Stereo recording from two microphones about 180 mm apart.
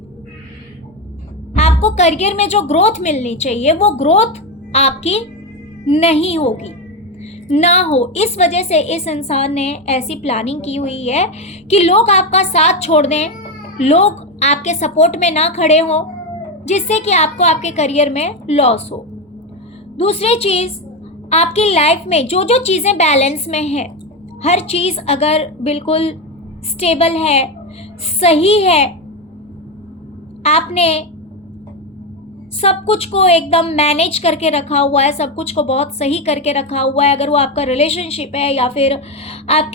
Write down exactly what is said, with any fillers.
आपको करियर में जो ग्रोथ मिलनी चाहिए वो ग्रोथ आपकी नहीं होगी, ना हो। इस वजह से इस इंसान ने ऐसी प्लानिंग की हुई है कि लोग आपका साथ छोड़ दें, लोग आपके सपोर्ट में ना खड़े हों, जिससे कि आपको आपके करियर में लॉस हो। दूसरी चीज़, आपकी लाइफ में जो जो चीज़ें बैलेंस में है, हर चीज़ अगर बिल्कुल स्टेबल है, सही है, आपने सब कुछ को एकदम मैनेज करके रखा हुआ है, सब कुछ को बहुत सही करके रखा हुआ है, अगर वो आपका रिलेशनशिप है या फिर आपके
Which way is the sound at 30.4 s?
35° left (ahead or behind).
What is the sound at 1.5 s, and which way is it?
A woman's voice, 35° left (ahead or behind).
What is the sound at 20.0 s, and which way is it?
A woman's voice, 35° left (ahead or behind).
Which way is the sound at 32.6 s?
35° left (ahead or behind).